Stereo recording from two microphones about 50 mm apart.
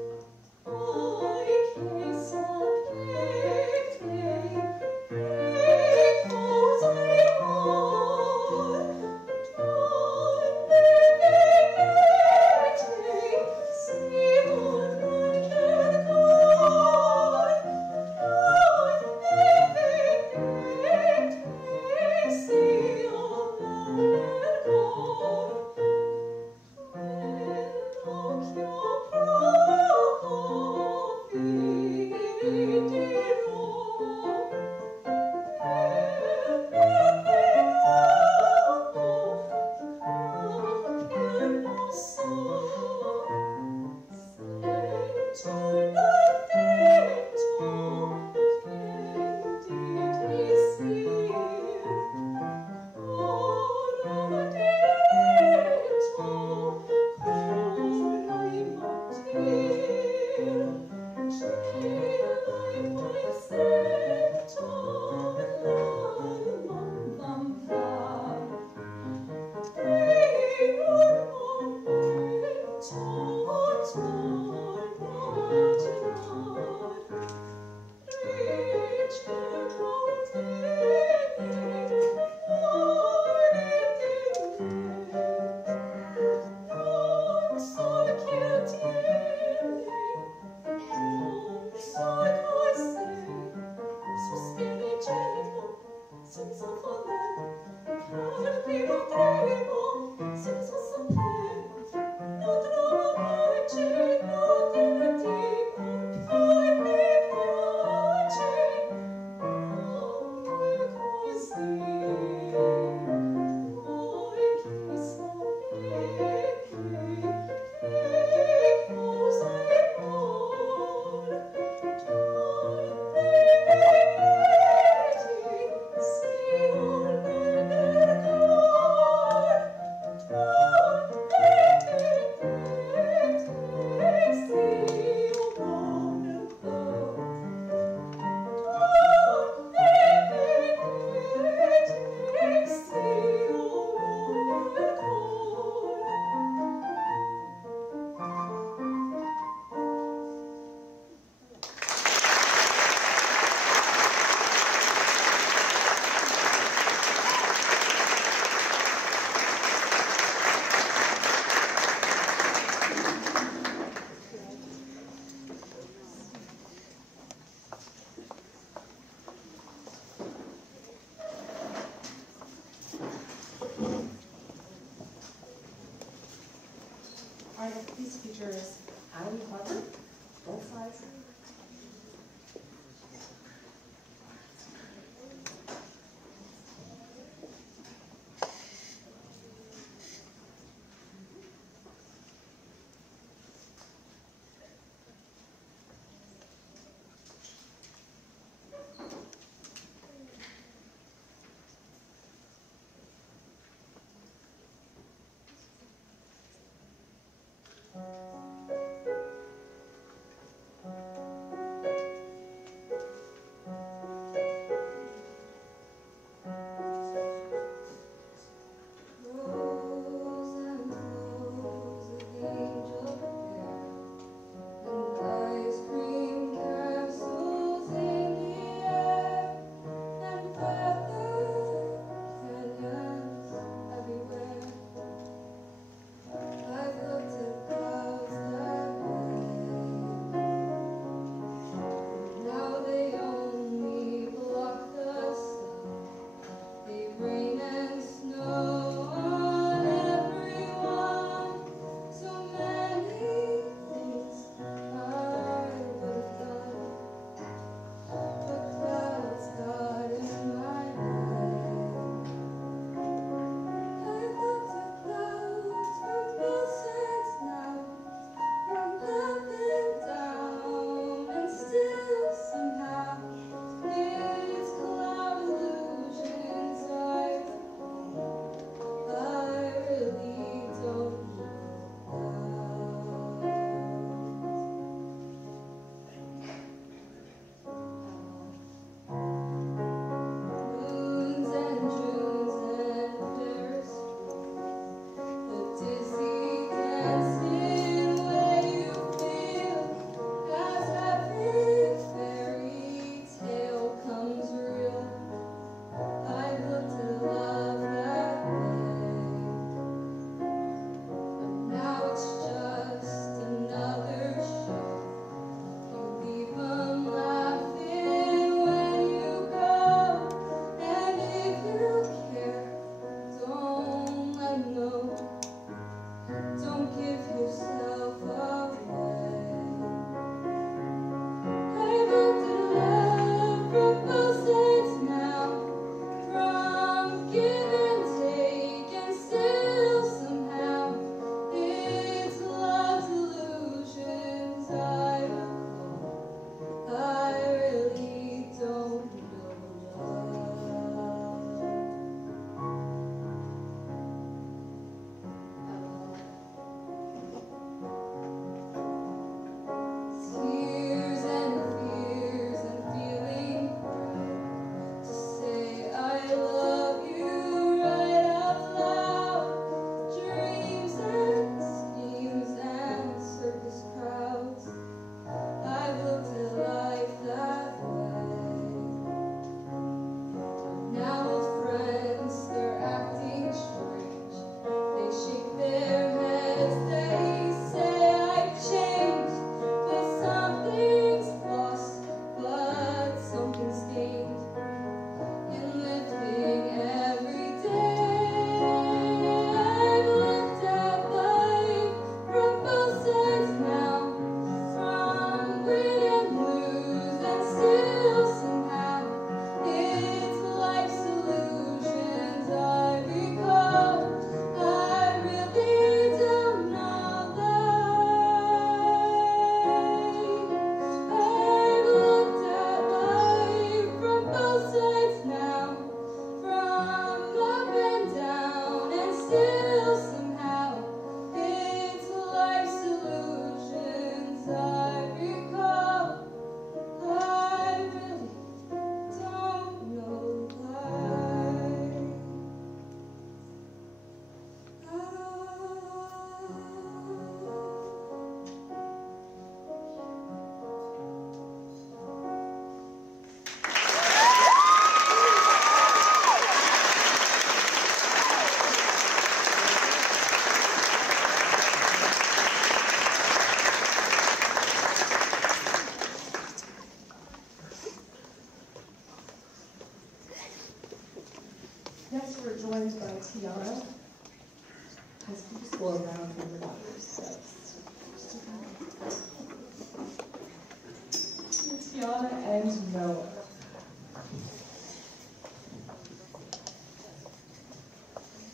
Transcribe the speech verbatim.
Our next piece features Alan Harper, both sides. Next, we're joined by Tiana. Has to slow down for the daughters. So. Tiana and Noah.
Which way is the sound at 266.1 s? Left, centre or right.
Centre.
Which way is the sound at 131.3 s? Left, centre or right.
Centre.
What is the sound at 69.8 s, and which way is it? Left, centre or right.
Music, centre.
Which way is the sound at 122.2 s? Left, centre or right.
Centre.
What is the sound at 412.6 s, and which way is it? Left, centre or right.
Music, centre.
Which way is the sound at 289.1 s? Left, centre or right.
Centre.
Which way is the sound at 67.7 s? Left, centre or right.
Centre.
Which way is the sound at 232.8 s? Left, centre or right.
Centre.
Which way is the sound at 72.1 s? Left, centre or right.
Centre.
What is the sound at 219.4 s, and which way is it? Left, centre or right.
Music, centre.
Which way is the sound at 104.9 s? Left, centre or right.
Centre.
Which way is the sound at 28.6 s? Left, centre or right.
Centre.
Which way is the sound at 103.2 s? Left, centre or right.
Centre.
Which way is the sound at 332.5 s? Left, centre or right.
Centre.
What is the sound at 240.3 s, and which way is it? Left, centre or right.
Music, centre.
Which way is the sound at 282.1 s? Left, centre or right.
Centre.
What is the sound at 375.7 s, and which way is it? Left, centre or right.
Music, centre.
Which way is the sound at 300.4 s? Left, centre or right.
Centre.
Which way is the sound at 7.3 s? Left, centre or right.
Centre.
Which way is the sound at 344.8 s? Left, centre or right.
Centre.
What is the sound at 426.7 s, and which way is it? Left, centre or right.
Music, centre.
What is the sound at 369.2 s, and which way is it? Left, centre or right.
Music, centre.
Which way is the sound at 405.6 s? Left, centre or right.
Centre.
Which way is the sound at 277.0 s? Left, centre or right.
Centre.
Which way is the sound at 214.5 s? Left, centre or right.
Centre.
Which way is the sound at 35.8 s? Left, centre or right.
Centre.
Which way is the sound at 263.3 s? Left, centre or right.
Centre.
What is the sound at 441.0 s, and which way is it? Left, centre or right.
Music, centre.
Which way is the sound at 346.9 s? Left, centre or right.
Centre.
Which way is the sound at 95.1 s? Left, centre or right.
Centre.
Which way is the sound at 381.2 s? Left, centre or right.
Centre.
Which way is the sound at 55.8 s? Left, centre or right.
Centre.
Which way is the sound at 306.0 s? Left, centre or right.
Centre.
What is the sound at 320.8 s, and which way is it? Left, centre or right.
Music, centre.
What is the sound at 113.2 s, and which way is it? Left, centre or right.
Music, centre.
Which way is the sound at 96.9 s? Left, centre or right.
Centre.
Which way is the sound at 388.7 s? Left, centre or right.
Centre.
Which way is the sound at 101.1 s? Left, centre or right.
Centre.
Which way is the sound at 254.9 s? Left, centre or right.
Centre.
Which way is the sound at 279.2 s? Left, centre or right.
Centre.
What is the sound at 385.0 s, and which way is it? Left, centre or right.
Music, centre.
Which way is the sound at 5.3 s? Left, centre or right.
Centre.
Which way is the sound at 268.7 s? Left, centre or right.
Centre.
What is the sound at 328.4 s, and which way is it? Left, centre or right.
Music, centre.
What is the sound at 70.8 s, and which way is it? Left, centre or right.
Opera, centre.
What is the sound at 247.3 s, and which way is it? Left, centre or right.
Music, centre.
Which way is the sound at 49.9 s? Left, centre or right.
Centre.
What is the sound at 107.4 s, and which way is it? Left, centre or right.
Opera, centre.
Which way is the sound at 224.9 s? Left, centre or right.
Centre.